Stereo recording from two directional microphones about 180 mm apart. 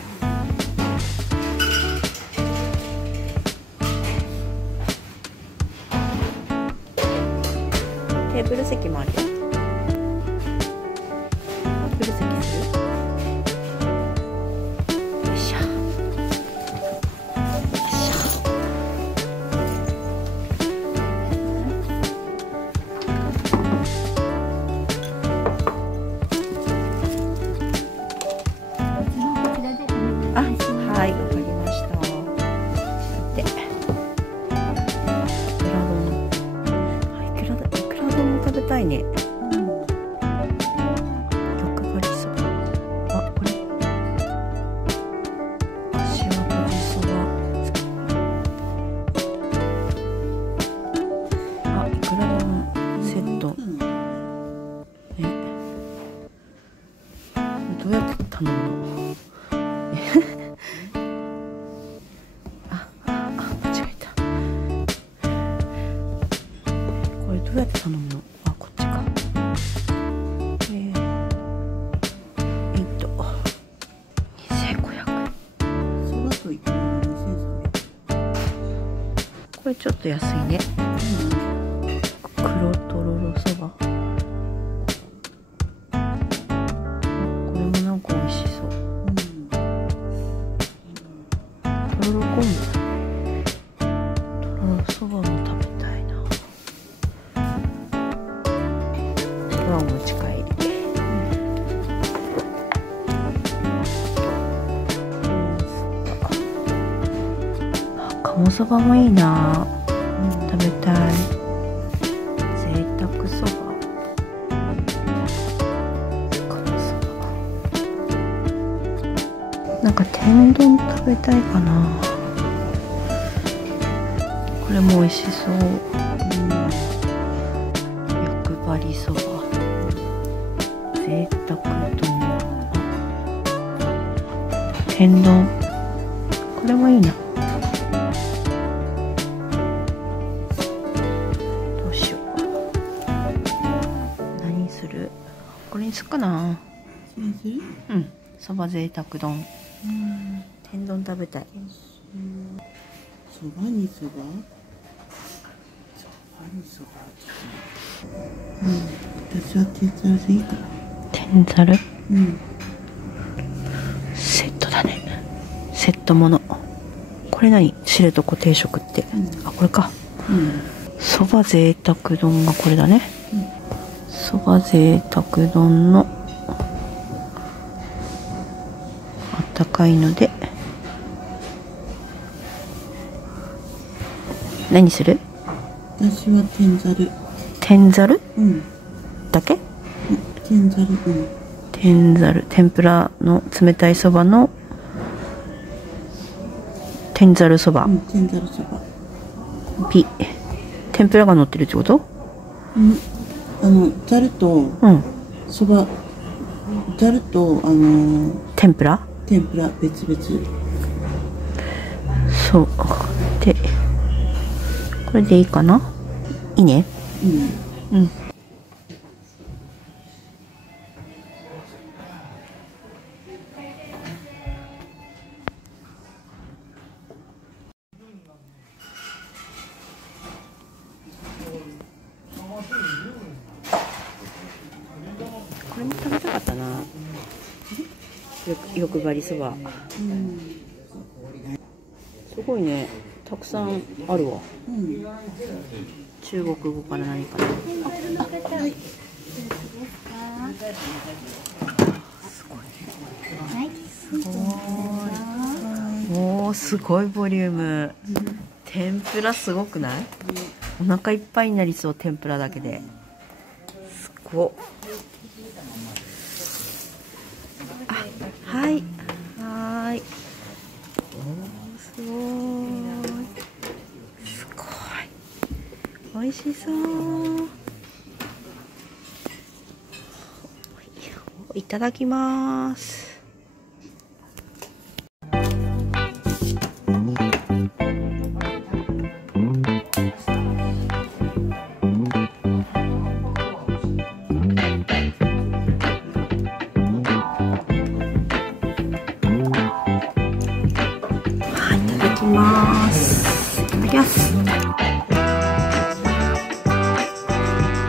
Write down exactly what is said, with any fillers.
テーブル席もあるよ。テーブル席ある？よいしょ。よいしょ。あ、はい、わかりました。で、いくら丼。あ、いくらだ、いくら丼も食べたいね。どうやって頼むの？あ、あ、あ、間違えた。これどうやって頼むの？あ、こっちか。えー、えっと、にせんごひゃくえん。そばといくらがにせんさんびゃく。これちょっと安いね。うん、黒とろろそば。とろろ昆布、とろろそばも食べたいな。これはお持ち帰り。あ、鴨そばもいいな。食べたい。贅沢そば。なんか天丼食べたいかな。これも美味しそう。うん、欲張りそば、贅沢丼、天丼、これもいいな。どうしよう。何する？これにすっかな。うん、そば贅沢丼。うん、天丼食べたい。そばにそば？ うん、私は天ざるでいいかな。天ざる？うん。セットだね。セットもの。これ何？知床定食って。うん、あ、これか。うん。そば贅沢丼がこれだね。そば、うん、贅沢丼のあったかいので。何する？私は天ざる。天ざる？うん。だけ？天ざる。うん。天ざる。天ぷらの冷たいそばの天ざるそば。うん、天ざるそば。ピ。天ぷらが乗ってるってこと？うん。あのざると。うん。そば。ざるとあのー。天ぷら？天ぷら別々。そう。で。これでいいかな？いいね。うん。うん。これも食べたかったな。よ欲張りそば。うん。すごいね。たくさんあるわ。うん、中国語から何かな。はい。すごい。すごい。おお、すごいボリューム。うん、天ぷらすごくない？うん、お腹いっぱいになりそう、天ぷらだけで。すごっ。あ、はい。はい。すごい。すごい。美味しそう。いただきます。ます。いただきます。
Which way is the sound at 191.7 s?
5° right (ahead or behind).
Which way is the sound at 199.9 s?
5° right (ahead or behind).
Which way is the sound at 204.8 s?
10° right (ahead or behind).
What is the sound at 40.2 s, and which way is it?
Music, centre (ahead or behind).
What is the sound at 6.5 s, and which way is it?
Music, centre (ahead or behind).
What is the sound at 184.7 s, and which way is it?
Speech, 5° right (ahead or behind).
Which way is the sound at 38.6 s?
15° right (ahead or behind).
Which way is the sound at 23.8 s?
Centre (ahead or behind).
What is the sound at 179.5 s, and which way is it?
Speech, centre (ahead or behind).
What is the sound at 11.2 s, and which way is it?
Music, centre (ahead or behind).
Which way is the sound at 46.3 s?
Centre (ahead or behind).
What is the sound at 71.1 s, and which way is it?
Music, centre (ahead or behind).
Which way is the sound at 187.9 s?
20° right (ahead or behind).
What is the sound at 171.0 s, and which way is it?
Speech, 45° left (ahead or behind).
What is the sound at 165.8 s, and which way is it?
Speech, 55° left (ahead or behind).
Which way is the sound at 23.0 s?
Centre (ahead or behind).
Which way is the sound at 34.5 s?
Centre (ahead or behind).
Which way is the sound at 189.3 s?
25° right (ahead or behind).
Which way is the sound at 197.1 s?
Centre (ahead or behind).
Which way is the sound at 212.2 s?
10° right (ahead or behind).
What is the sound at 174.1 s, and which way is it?
Speech, 10° right (ahead or behind).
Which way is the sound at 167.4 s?
50° left (ahead or behind).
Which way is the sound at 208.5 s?
15° right (ahead or behind).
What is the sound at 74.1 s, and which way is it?
Music, centre (ahead or behind).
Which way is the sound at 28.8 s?
Centre (ahead or behind).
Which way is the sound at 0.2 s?
Centre (ahead or behind).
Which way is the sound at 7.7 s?
5° left (ahead or behind).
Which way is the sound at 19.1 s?
Centre (ahead or behind).